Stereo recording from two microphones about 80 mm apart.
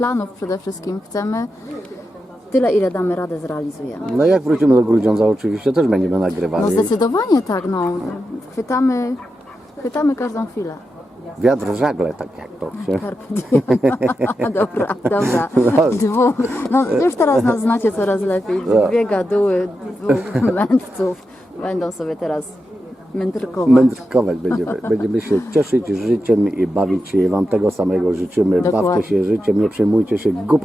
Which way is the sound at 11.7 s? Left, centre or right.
Centre.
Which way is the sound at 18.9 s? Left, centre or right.
Centre.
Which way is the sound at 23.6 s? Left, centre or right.
Centre.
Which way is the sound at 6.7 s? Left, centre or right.
Left.